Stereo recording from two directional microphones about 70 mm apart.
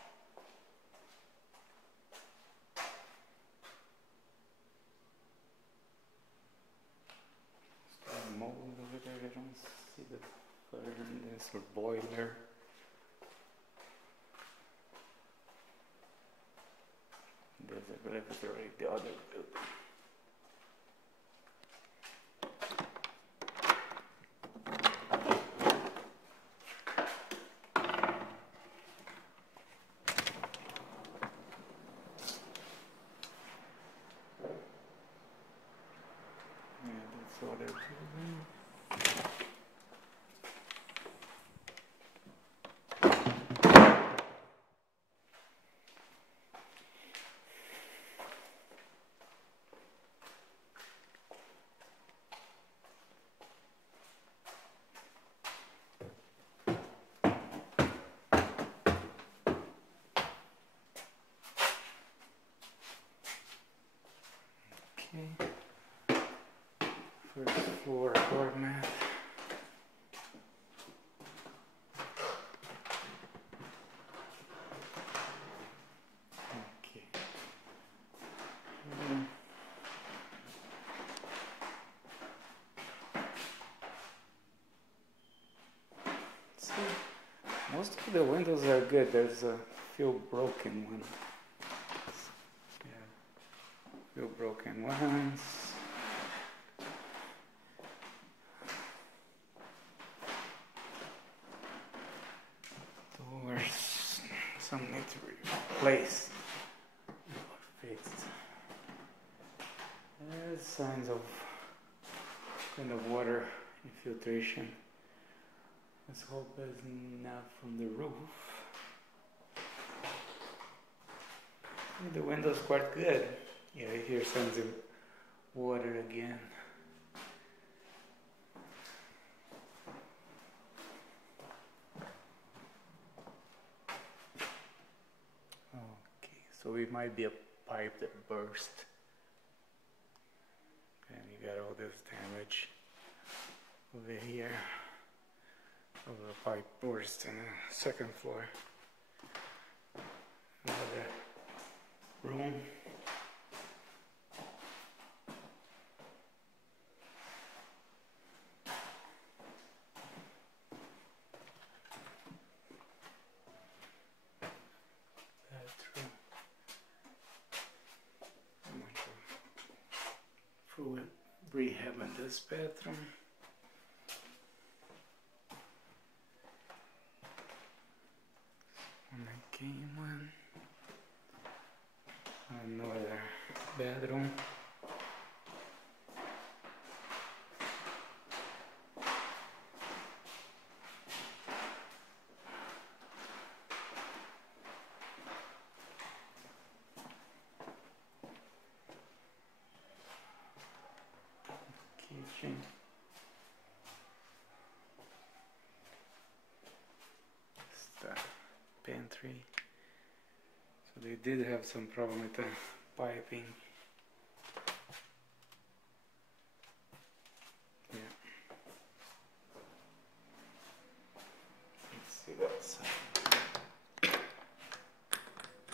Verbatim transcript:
Mold over there, I don't see the furnace or boiler. There's a laboratory, the other building. Other building. Okay. First floor doormat. Okay. Mm. See, most of the windows are good. There's a few broken ones. Yeah, few broken ones. Some need to be replaced or fixed. There's signs of kind of water infiltration. Let's hope it's not from the roof. The window's quite good. Yeah, I hear signs of water again. So it might be a pipe that burst, and you got all this damage over here of the pipe burst on the second floor. Another room. Rehab in this bathroom. When I came in, another bedroom. Kitchen. It's the pantry. So they did have some problem with the piping. Yeah. Let's see that side.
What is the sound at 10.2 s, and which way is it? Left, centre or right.
Speech, centre.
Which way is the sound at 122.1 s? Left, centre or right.
Centre.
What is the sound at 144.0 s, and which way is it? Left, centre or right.
Speech, right.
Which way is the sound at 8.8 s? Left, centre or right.
Centre.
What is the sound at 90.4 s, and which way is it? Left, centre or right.
Speech, right.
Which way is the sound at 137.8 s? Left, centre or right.
Right.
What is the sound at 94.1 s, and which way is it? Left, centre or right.
Speech, right.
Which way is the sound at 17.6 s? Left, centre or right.
Right.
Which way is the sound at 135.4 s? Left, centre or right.
Right.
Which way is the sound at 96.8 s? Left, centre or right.
Centre.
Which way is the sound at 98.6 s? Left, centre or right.
Right.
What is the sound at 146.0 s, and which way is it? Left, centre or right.
Speech, right.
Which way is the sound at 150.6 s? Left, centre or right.
Right.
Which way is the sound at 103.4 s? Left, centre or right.
Right.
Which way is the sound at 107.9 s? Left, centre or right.
Right.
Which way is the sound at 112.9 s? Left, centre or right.
Right.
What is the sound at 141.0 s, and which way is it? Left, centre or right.
Speech, right.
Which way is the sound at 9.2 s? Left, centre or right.
Centre.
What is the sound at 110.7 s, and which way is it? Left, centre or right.
Speech, right.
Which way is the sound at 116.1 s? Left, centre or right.
Right.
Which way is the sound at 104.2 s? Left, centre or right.
Centre.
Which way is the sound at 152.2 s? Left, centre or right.
Centre.